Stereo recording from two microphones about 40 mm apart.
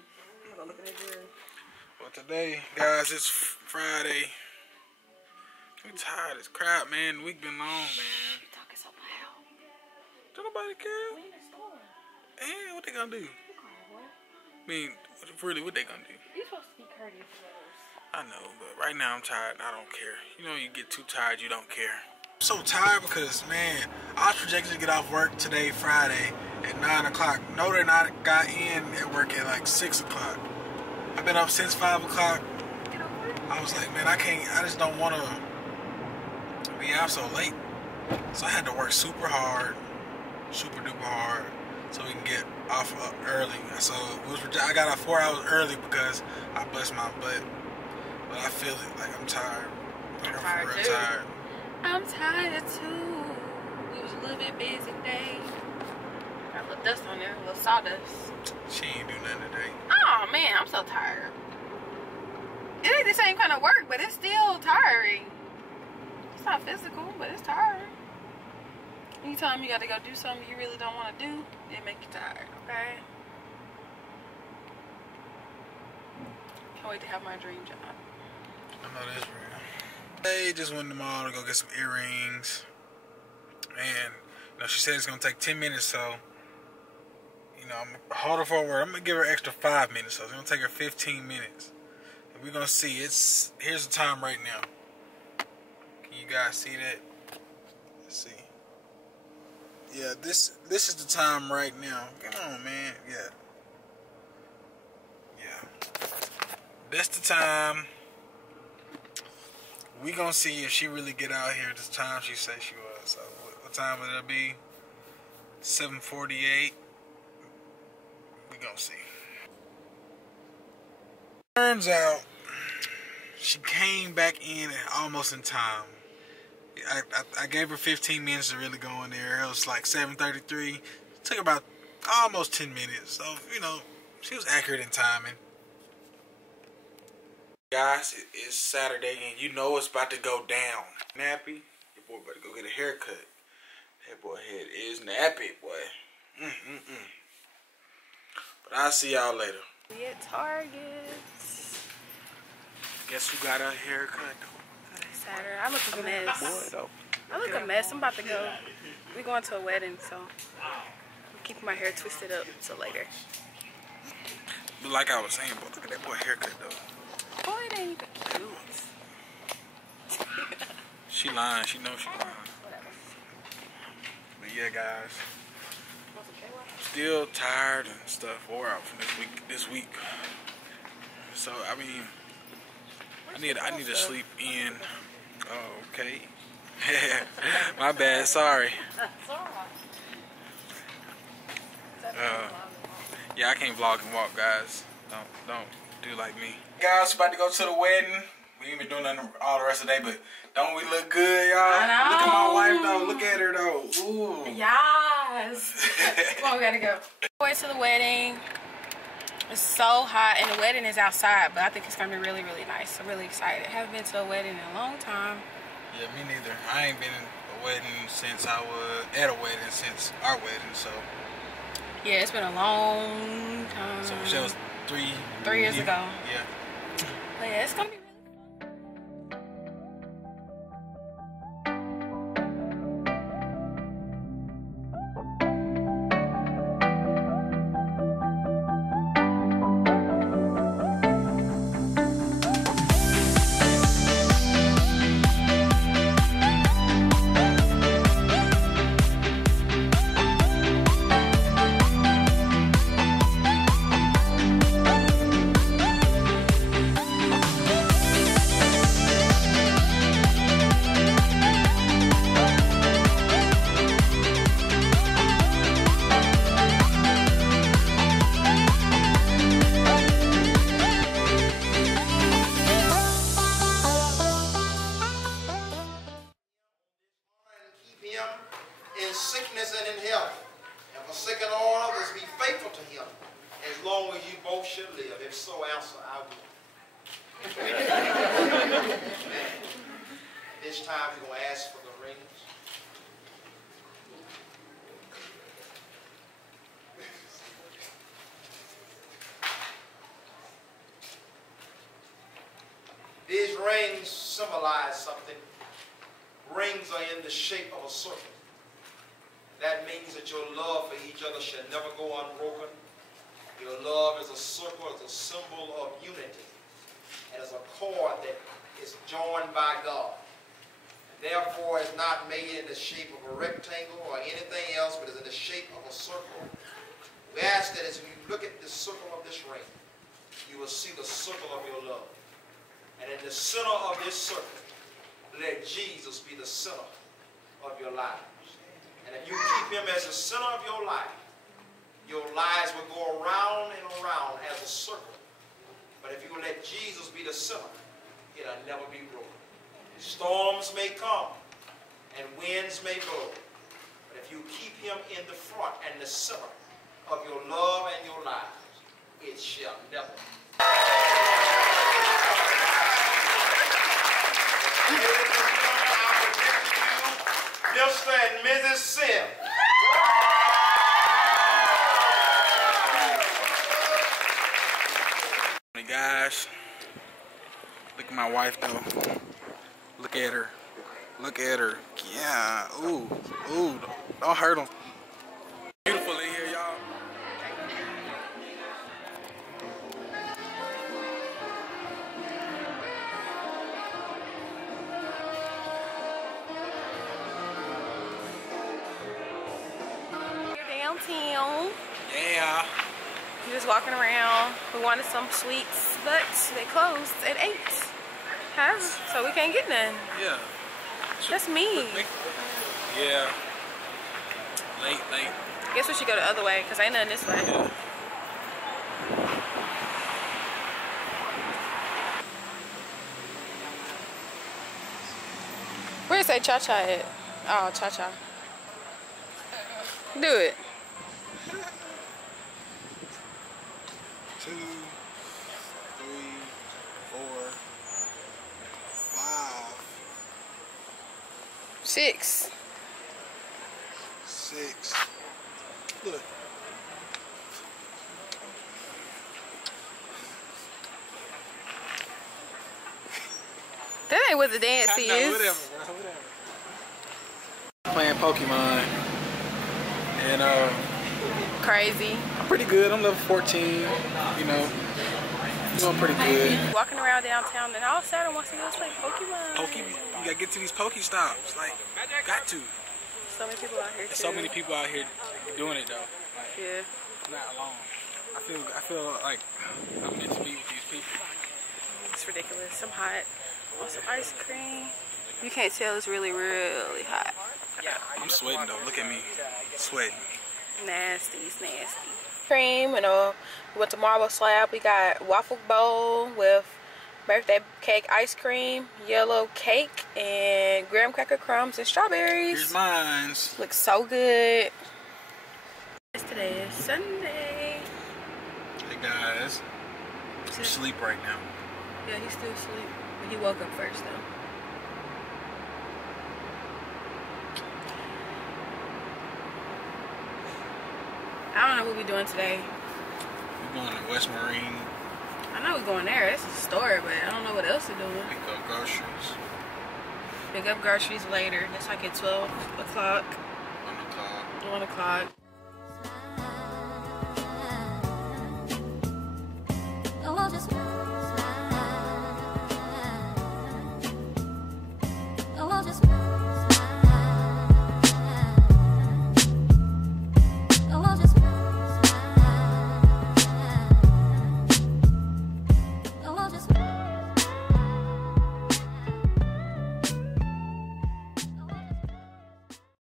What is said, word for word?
I'm looking at yours. Well, today, guys, it's Friday. We tired as crap, man. The week been long, man. You're talking so loud. Don't nobody care. We in the store. And what they gonna do? You crying, boy. I mean, really, what they gonna do? You're supposed to be courteous. I know, but right now I'm tired and I don't care. You know, you get too tired, you don't care. I'm so tired because, man, I was projected to get off work today, Friday, at nine o'clock. No, they're not. Got in at work at like six o'clock. I've been up since five o'clock. I was like, man, I can't, I just don't want to be out so late. So I had to work super hard, super duper hard, so we can get off early. So it was, I got off four hours early because I bust my butt. But I feel it, like I'm tired. Like I'm, I'm tired real too. tired. I'm tired too. We was a little bit busy today. Got a little dust on there, a little sawdust. She ain't do nothing today. Oh man, I'm so tired. It ain't the same kind of work, but it's still tiring. It's not physical, but it's tiring. Anytime you got to go do something you really don't want to do, it make you tired, okay? Can't wait to have my dream job. I know that's real. They just went to the mall to go get some earrings. And, you know, she said it's going to take ten minutes, so, you know, I'm going to hold her for a word. I'm going to give her extra five minutes, so it's going to take her fifteen minutes. And we're going to see. It's, here's the time right now. Can you guys see that? Let's see. Yeah, this, this is the time right now. Come on, man. Yeah. Yeah. That's the time. We gonna see if she really get out here this time she said she was. So what, what time will it be? seven forty-eight. We gonna see. Turns out she came back in almost in time. I, I, I gave her fifteen minutes to really go in there. It was like seven thirty-three. It took about almost ten minutes. So, you know, she was accurate in timing. Guys, it is Saturday and you know it's about to go down. Nappy, your boy better go get a haircut. That boy head is nappy, boy. Mm, mm, mm. But I'll see y'all later. We at Target. Guess who got a haircut? Saturday. I look a mess. I look a mess. I'm about to go. We're going to a wedding, so. I'm keeping my hair twisted up till later. But like I was saying, boy, look at that boy haircut though. Boy, it ain't even cute. She lying. She knows she lying. Whatever. But yeah, guys. Still tired and stuff. Wore out from this week. This week. So I mean, I need I need to sleep in. Oh, okay. My bad. Sorry. Uh, yeah, I can't vlog and walk, guys. Don't don't do like me. Guys, about to go to the wedding. We ain't been doing nothing all the rest of the day, but don't we look good, y'all? Look at my wife, though. Look at her, though. Ooh. Yes. Come on, we gotta go. Way to the wedding. It's so hot, and the wedding is outside, but I think it's gonna be really, really nice. I'm really excited. Haven't been to a wedding in a long time. Yeah, me neither. I ain't been in a wedding since I was at a wedding since our wedding, so. Yeah, it's been a long time. So it was three. Three years ago. Yeah. But yeah, it's gonna be. This time we're going to ask for the rings. These rings symbolize something. Rings are in the shape of a circle. That means that your love for each other shall never go unbroken. Your love is a circle, is a symbol of unity. And is a cord that is joined by God. And therefore, it's not made in the shape of a rectangle or anything else, but it's in the shape of a circle. We ask that as you look at the circle of this ring, you will see the circle of your love. And in the center of this circle, let Jesus be the center of your lives. And if you keep him as the center of your life, your lives will go around and around as a circle. But if you let Jesus be the center, it'll never be broken. Storms may come and winds may blow. But if you keep him in the front and the center of your love and your lives, it shall never. Mister and Missus Sims. Hey guys, look at my wife though. Look at her. Look at her. Yeah. Ooh. Ooh. Don't hurt them. Beautiful in here, y'all. Downtown. Yeah. We're just walking around. We wanted some sweets, but they closed at eight. Huh? So we can't get none. Yeah. That's me. Yeah. Late, late. Guess we should go the other way, because ain't nothing this way. Yeah. Where's that Cha-Cha at? Oh, Cha-Cha. Do it. Two, three, four, five, six, six. Look. That ain't what the dance I is. Know, whatever, bro, whatever. Playing Pokemon. And uh, crazy. I'm pretty good. I'm level fourteen. You know, doing pretty good. Walking around downtown, and all of a sudden wants to go play Pokemon. Pokemon. You gotta get to these Pokestops. Like, got to. So many people out here. There's too. So many people out here doing it though. Like, yeah. Not alone. I feel. I feel like I'm meant to be with these people. It's ridiculous. I'm hot. Want some ice cream? You can't tell it's really, really hot. I'm sweating though. Look at me. Sweating. Nasty. It's nasty. Cream and uh, we went to Marble Slab. We got waffle bowl with birthday cake ice cream, yellow cake, and graham cracker crumbs and strawberries. Here's mine. Looks so good. Today is Sunday. Hey guys. I'm asleep right now. Yeah, he's still asleep. But he woke up first though. I don't know what we're doing today. We're going to West Marine. I know we're going there. That's a store, but I don't know what else we're doing. Pick up groceries. Pick up groceries later. That's like at twelve o'clock. one o'clock. one o'clock. Oh, just oh, just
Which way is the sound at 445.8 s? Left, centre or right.
Centre.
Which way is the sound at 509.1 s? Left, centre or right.
Right.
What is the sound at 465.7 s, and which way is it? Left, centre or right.
Speech, centre.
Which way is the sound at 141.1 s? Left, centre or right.
Centre.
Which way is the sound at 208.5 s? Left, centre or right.
Right.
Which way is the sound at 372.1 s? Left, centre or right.
Centre.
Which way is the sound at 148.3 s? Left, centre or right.
Centre.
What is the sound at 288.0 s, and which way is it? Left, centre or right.
A man's voice, centre.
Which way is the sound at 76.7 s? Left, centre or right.
Right.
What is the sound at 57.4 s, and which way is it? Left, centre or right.
A woman's voice, right.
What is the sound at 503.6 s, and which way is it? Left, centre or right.
Speech, centre.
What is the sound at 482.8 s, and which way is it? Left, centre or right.
Speech, centre.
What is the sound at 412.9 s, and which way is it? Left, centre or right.
Speech, centre.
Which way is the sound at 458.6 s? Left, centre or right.
Left.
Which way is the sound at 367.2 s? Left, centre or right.
Centre.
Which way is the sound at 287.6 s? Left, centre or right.
Left.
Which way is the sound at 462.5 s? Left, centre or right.
Left.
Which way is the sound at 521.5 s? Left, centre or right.
Centre.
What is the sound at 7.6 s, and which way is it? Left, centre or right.
Whispering, right.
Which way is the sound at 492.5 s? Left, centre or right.
Centre.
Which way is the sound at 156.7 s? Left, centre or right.
Right.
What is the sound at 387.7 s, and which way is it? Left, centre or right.
Chatter, centre.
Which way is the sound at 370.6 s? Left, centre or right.
Centre.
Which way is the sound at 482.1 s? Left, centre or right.
Centre.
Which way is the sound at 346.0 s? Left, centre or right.
Centre.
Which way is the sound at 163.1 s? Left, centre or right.
Left.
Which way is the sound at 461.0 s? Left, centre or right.
Centre.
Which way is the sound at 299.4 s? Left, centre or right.
Left.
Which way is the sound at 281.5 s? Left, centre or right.
Centre.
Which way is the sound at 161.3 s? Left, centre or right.
Centre.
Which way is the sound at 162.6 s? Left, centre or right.
Centre.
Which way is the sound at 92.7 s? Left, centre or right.
Centre.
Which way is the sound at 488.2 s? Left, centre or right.
Right.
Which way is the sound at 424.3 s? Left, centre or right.
Centre.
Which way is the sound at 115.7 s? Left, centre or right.
Centre.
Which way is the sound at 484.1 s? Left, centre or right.
Right.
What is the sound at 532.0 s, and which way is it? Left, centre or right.
Speech, centre.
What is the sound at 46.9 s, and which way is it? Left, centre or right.
Vehicle, centre.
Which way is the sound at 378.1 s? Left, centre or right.
Left.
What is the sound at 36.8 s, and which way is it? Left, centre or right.
Speech, centre.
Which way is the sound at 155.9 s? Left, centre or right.
Centre.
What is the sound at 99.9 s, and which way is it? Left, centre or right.
Speech, centre.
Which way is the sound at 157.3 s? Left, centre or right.
Centre.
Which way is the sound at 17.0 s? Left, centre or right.
Centre.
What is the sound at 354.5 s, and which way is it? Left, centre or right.
A man's voice, centre.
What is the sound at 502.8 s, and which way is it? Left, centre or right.
Speech, left.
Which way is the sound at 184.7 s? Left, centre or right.
Centre.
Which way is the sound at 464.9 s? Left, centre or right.
Centre.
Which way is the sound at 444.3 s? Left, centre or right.
Centre.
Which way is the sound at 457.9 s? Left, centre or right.
Left.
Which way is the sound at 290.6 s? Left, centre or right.
Centre.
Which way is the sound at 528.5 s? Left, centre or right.
Right.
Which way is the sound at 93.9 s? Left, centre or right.
Centre.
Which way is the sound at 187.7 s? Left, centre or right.
Centre.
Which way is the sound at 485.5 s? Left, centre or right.
Centre.